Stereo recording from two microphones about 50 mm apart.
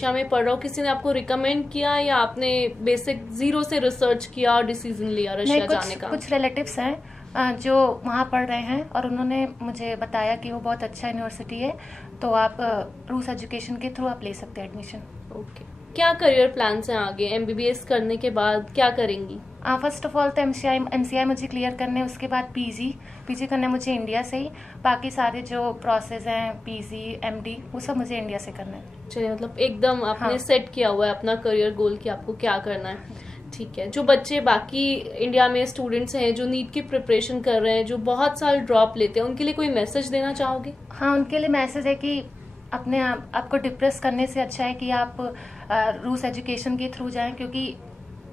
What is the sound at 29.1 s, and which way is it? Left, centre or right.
A woman's voice, centre.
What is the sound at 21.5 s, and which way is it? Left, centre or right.
A woman's voice, centre.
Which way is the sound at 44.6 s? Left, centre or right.
Centre.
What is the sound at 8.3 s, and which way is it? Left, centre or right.
A woman's voice, centre.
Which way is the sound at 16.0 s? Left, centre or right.
Centre.